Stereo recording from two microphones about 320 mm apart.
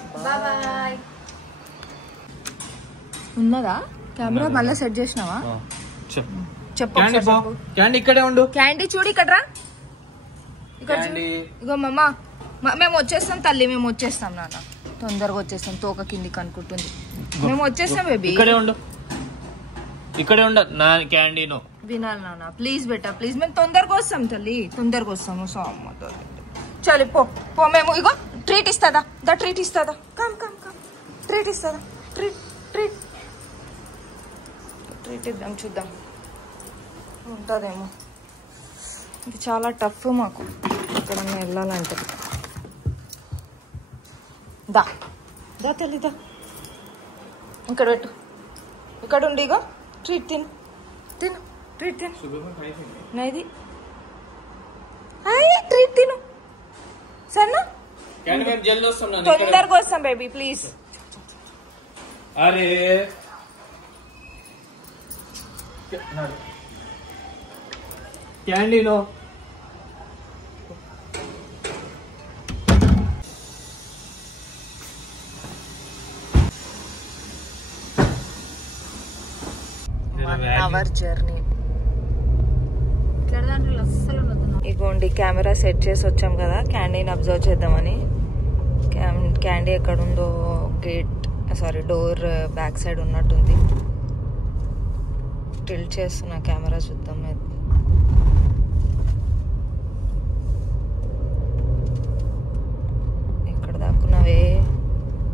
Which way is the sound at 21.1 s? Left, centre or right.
Centre.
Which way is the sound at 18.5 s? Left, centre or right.
Centre.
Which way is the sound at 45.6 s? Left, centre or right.
Right.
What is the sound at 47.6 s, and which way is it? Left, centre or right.
A woman's voice, centre.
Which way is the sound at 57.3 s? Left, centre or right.
Centre.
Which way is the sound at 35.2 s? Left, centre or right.
Centre.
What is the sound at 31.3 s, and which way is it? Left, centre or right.
Dog, centre.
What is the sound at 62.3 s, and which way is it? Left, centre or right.
A man's voice, left.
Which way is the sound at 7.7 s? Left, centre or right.
Centre.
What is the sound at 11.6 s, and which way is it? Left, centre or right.
A woman's voice, centre.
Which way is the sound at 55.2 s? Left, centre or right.
Centre.